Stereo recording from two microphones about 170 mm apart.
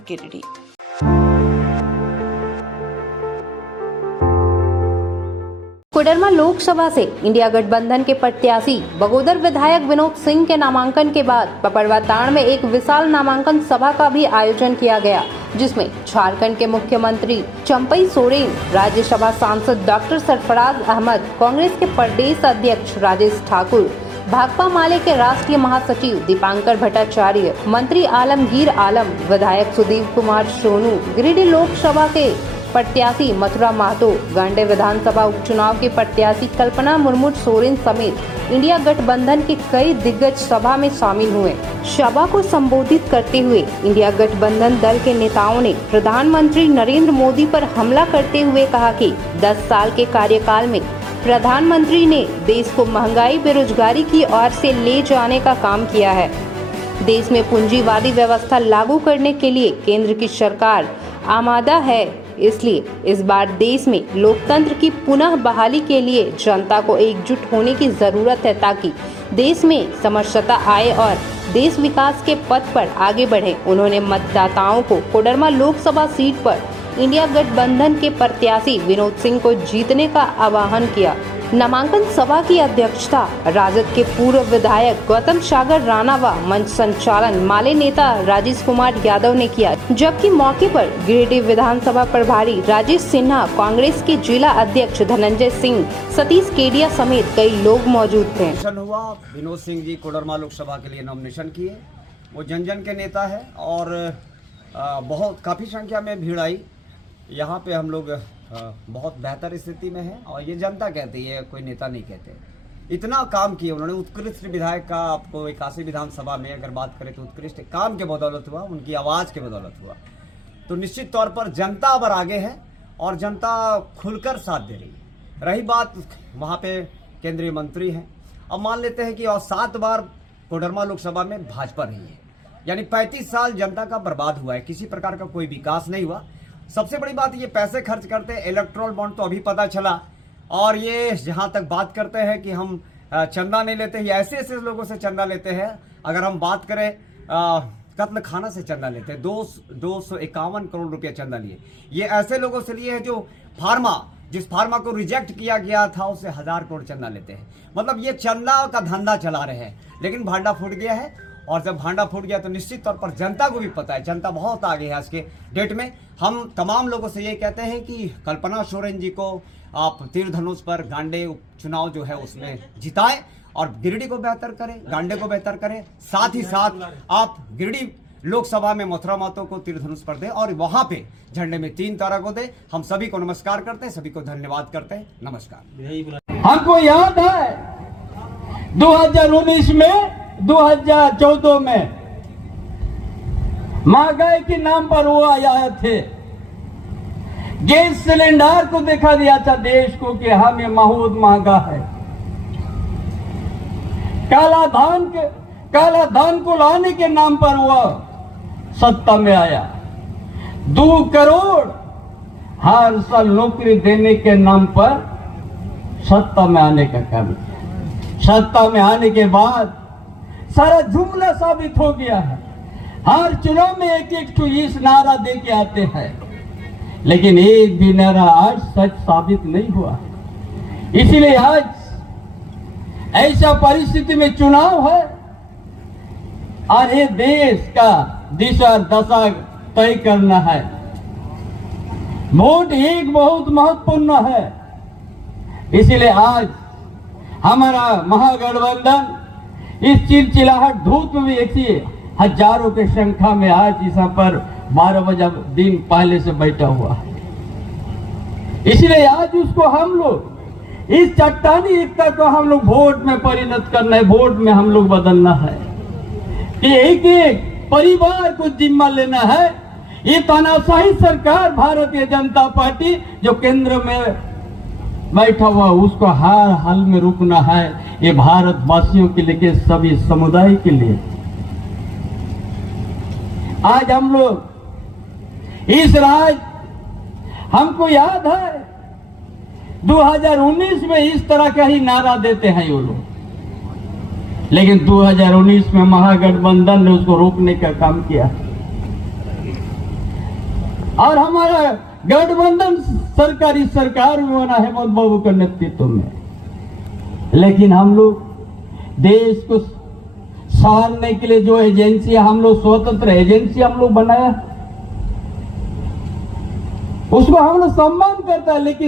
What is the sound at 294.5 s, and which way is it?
A man's voice, 20° left (ahead or behind).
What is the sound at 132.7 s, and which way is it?
Speech, 20° right (ahead or behind).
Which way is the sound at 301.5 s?
15° left (ahead or behind).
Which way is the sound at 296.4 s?
20° left (ahead or behind).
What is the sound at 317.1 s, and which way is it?
A man's voice, 20° left (ahead or behind).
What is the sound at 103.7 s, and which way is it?
A man's voice, 15° right (ahead or behind).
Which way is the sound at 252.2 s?
15° left (ahead or behind).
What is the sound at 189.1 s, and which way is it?
A man's voice, 15° left (ahead or behind).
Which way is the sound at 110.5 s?
15° right (ahead or behind).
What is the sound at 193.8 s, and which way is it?
A man's voice, 15° left (ahead or behind).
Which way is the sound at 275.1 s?
15° left (ahead or behind).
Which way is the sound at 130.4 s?
20° right (ahead or behind).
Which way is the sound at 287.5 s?
15° left (ahead or behind).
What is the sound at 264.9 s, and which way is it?
A man's voice, 10° left (ahead or behind).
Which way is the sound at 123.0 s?
15° right (ahead or behind).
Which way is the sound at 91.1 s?
Centre (ahead or behind).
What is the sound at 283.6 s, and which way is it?
A man's voice, 15° left (ahead or behind).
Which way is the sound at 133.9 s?
10° right (ahead or behind).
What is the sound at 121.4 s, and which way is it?
Speech, 25° right (ahead or behind).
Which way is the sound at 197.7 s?
15° left (ahead or behind).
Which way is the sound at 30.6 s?
Centre (ahead or behind).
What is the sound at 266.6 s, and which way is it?
A man's voice, 15° left (ahead or behind).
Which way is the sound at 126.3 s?
10° right (ahead or behind).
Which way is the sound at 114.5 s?
20° right (ahead or behind).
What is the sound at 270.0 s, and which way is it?
A man's voice, 15° left (ahead or behind).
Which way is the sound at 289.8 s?
15° left (ahead or behind).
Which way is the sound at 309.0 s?
20° left (ahead or behind).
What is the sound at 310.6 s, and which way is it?
A man's voice, 20° left (ahead or behind).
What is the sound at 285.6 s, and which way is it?
A man's voice, 15° left (ahead or behind).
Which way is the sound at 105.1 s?
15° right (ahead or behind).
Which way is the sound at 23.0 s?
10° right (ahead or behind).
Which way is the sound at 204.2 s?
10° left (ahead or behind).